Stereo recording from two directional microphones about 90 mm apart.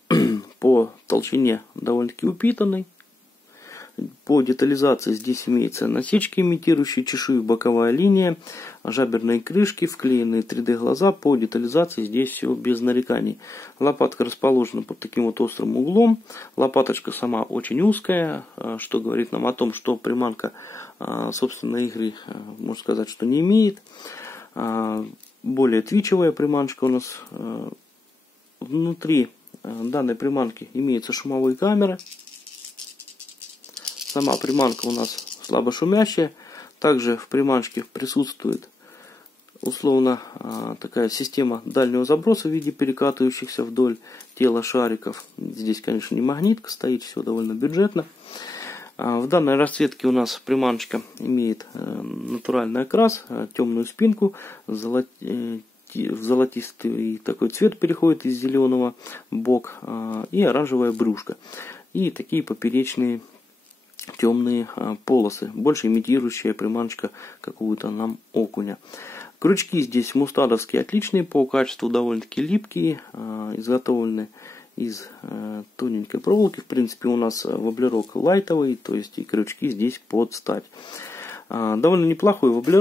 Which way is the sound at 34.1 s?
40° left (ahead or behind).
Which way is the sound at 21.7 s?
40° left (ahead or behind).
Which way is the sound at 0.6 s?
30° left (ahead or behind).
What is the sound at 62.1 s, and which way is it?
Speech, 25° left (ahead or behind).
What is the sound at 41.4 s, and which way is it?
Speech, 45° left (ahead or behind).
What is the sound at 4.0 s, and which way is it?
Speech, 35° left (ahead or behind).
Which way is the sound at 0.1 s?
45° left (ahead or behind).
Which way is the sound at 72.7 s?
35° left (ahead or behind).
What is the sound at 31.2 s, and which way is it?
Speech, 35° left (ahead or behind).